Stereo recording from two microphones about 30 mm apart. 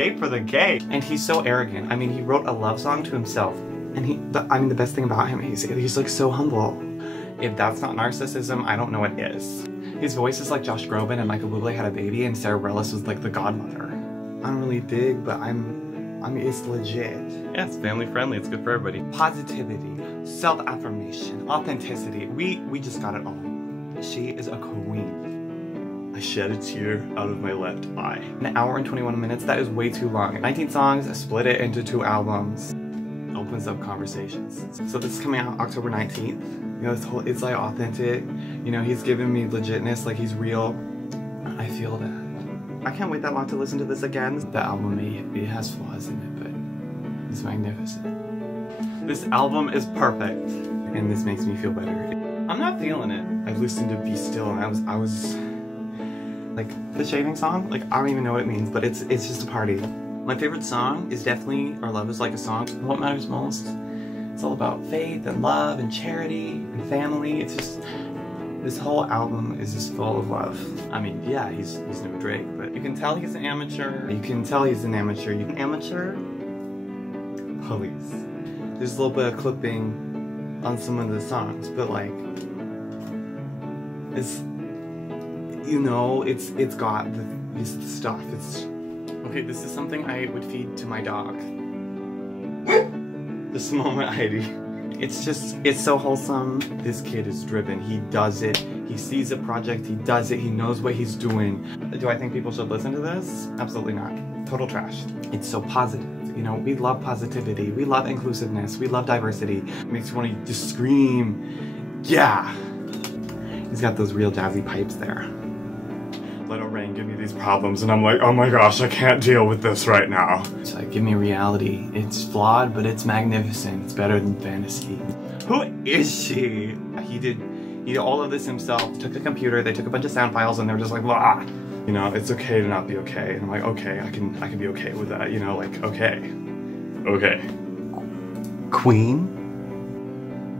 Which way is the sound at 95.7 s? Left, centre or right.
Centre.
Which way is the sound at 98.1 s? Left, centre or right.
Centre.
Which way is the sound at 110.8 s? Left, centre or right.
Centre.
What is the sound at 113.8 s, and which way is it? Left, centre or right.
Speech, centre.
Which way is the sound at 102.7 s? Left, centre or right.
Centre.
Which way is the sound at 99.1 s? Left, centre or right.
Left.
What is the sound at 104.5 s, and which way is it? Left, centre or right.
Speech, centre.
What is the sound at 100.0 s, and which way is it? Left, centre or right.
Speech, centre.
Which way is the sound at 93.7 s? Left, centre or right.
Centre.